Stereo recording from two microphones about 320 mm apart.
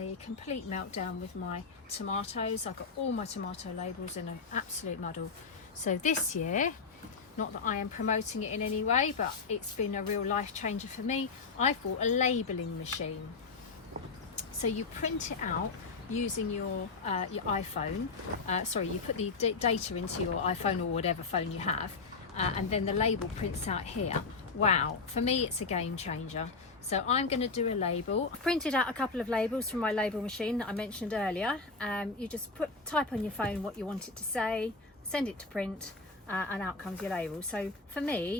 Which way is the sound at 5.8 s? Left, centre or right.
Left.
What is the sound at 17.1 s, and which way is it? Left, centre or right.
Speech, centre.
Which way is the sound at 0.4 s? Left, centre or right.
Left.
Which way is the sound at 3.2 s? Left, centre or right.
Centre.